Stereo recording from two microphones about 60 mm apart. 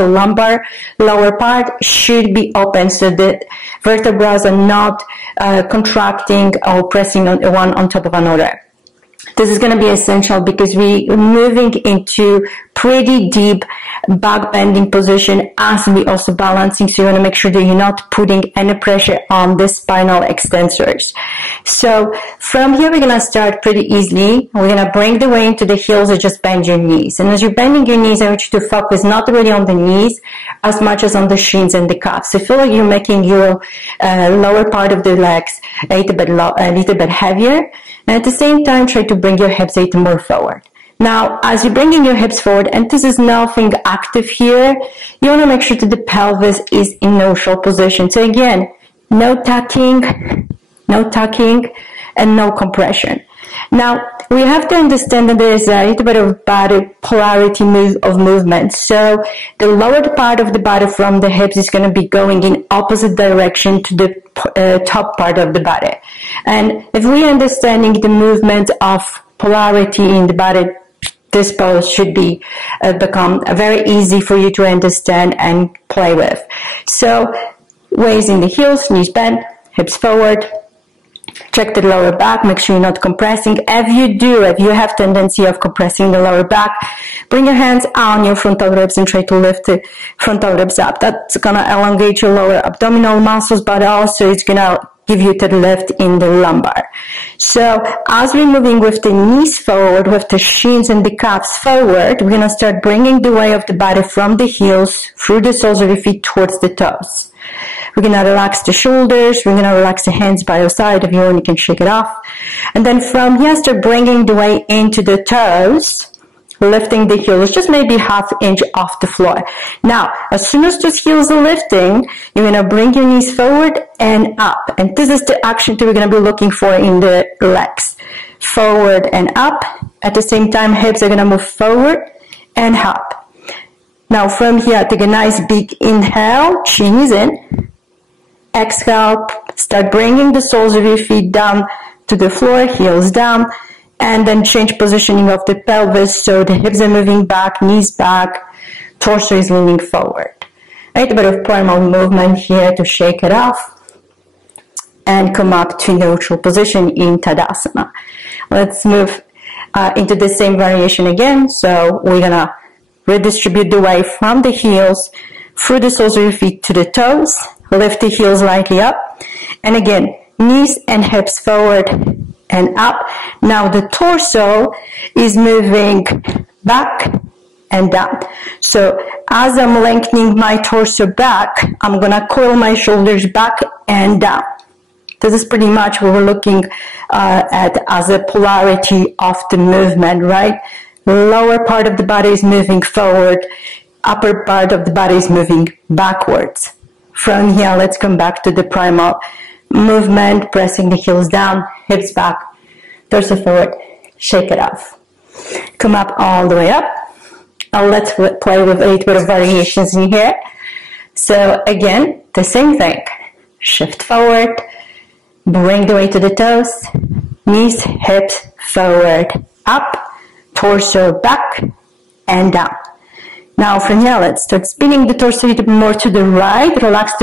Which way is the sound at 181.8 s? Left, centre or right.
Left.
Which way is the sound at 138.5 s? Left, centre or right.
Left.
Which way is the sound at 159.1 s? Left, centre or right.
Left.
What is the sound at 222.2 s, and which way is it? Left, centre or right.
Speech, left.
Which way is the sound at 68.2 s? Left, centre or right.
Left.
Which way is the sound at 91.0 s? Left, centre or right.
Left.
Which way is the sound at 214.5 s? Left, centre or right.
Left.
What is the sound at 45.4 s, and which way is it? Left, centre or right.
Speech, left.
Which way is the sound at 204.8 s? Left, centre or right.
Left.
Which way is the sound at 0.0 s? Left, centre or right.
Left.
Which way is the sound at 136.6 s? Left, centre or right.
Left.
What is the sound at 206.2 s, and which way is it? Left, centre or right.
Speech, left.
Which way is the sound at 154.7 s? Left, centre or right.
Left.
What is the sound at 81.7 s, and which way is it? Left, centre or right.
Speech, left.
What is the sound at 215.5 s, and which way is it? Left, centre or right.
Speech, left.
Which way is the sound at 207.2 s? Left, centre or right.
Left.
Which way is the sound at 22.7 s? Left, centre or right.
Left.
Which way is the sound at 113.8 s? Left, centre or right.
Left.